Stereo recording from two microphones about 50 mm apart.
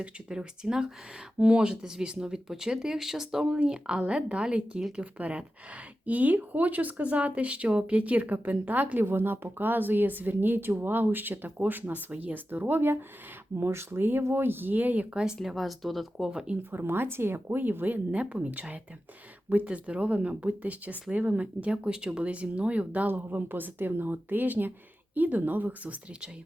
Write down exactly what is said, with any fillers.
в цих чотирьох стінах. Можете, звісно, відпочити, якщо стомлені, але далі тільки вперед. І хочу сказати, що п'ятірка пентаклів, вона показує, зверніть увагу ще також на своє здоров'я. Можливо, є якась для вас додаткова інформація, якої ви не помічаєте. Будьте здоровими, будьте щасливими. Дякую, що були зі мною. Вдалого вам позитивного тижня і до нових зустрічей!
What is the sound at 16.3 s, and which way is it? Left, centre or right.
Speech, centre.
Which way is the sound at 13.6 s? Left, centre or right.
Right.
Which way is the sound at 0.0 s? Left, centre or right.
Centre.